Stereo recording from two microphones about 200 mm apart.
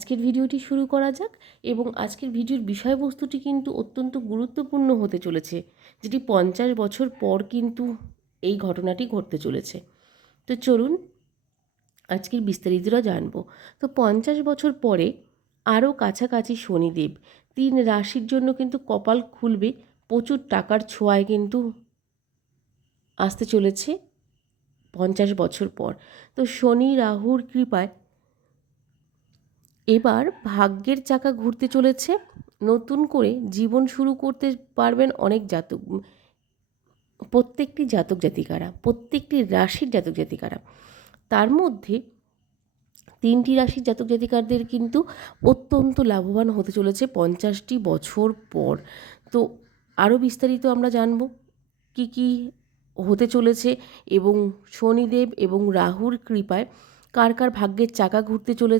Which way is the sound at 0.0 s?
25° right (ahead or behind).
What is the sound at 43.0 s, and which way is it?
A woman's voice, 35° right (ahead or behind).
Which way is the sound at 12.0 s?
35° right (ahead or behind).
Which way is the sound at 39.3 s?
45° right (ahead or behind).